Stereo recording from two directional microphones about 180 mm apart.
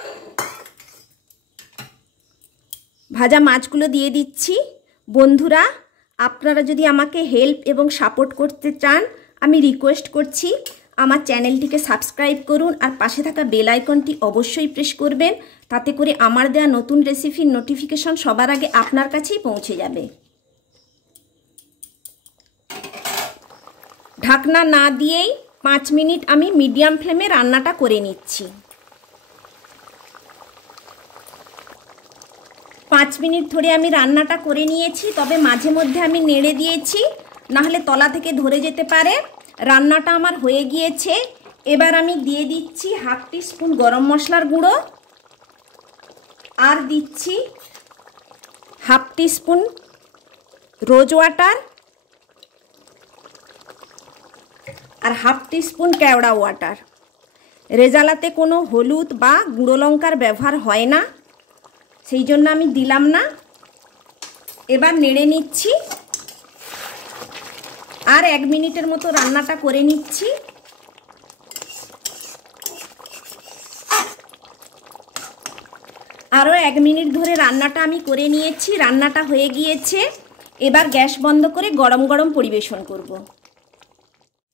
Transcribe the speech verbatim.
ভাজা মাছগুলো দিয়ে দিচ্ছি। বন্ধুরা, আপনারা যদি আমাকে হেল্প এবং সাপোর্ট করতে চান, আমি রিকোয়েস্ট করছি আমার চ্যানেলটিকে সাবস্ক্রাইব করুন আর পাশে থাকা বেল আইকনটি অবশ্যই প্রেস করবেন, তাতে করে আমার দেওয়া নতুন রেসিপির নোটিফিকেশন সবার আগে আপনার কাছেই পৌঁছে যাবে। ঢাকনা না দিয়েই পাঁচ মিনিট আমি মিডিয়াম ফ্লেমে রান্নাটা করে নিচ্ছি। পাঁচ মিনিট ধরে আমি রান্নাটা করে নিয়েছি, তবে মাঝে মধ্যে আমি নেড়ে দিয়েছি, নাহলে তলা থেকে ধরে যেতে পারে। রান্নাটা আমার হয়ে গিয়েছে। এবার আমি দিয়ে দিচ্ছি হাফ টি স্পুন গরম মশলার গুঁড়ো, আর দিচ্ছি হাফ টি স্পুন রোজ ওয়াটার আর হাফ টি স্পুন কেওড়া ওয়াটার। রেজালাতে কোনো হলুদ বা গুঁড়ো লঙ্কার ব্যবহার হয় না, সেই জন্য আমি দিলাম না। এবার নেড়ে নিচ্ছি আর এক মিনিটের মতো রান্নাটা করে নিচ্ছি। আরও এক মিনিট ধরে রান্নাটা আমি করে নিয়েছি। রান্নাটা হয়ে গিয়েছে। এবার গ্যাস বন্ধ করে গরম গরম পরিবেশন করব।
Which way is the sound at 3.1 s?
60° left (ahead or behind).